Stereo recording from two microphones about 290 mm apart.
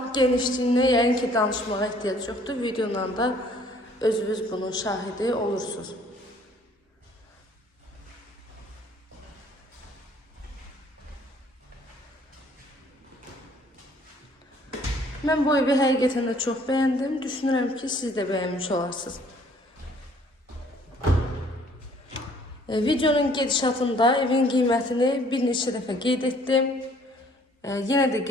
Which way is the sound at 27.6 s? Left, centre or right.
Centre.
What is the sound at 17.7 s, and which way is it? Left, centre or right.
A woman's voice, left.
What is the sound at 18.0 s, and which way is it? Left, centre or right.
A woman's voice, centre.